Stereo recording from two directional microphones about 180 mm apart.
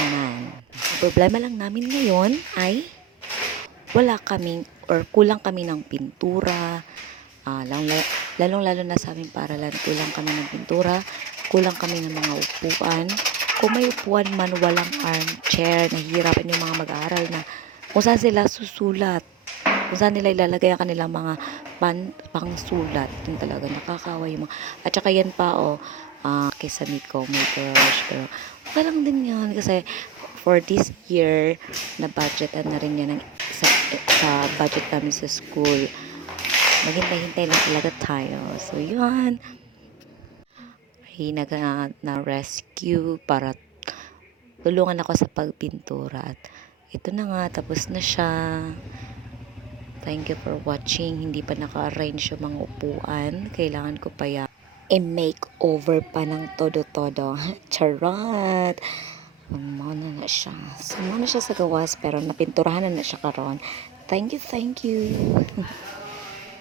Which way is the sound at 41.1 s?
50° right (ahead or behind).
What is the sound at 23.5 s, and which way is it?
Speech, 40° right (ahead or behind).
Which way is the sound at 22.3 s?
45° right (ahead or behind).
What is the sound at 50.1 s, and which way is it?
A woman's voice, 45° right (ahead or behind).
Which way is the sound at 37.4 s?
45° right (ahead or behind).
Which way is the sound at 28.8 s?
45° right (ahead or behind).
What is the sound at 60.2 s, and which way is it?
A woman's voice, 40° right (ahead or behind).